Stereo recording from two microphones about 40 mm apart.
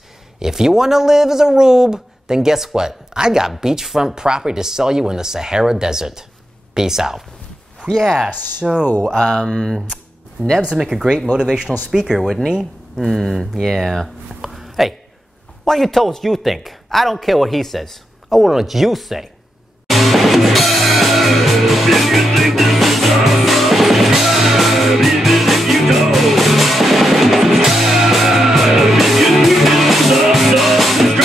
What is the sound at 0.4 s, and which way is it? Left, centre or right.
Speech, centre.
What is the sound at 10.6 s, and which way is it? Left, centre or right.
Speech, centre.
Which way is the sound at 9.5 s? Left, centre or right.
Centre.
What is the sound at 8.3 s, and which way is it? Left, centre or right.
Speech, centre.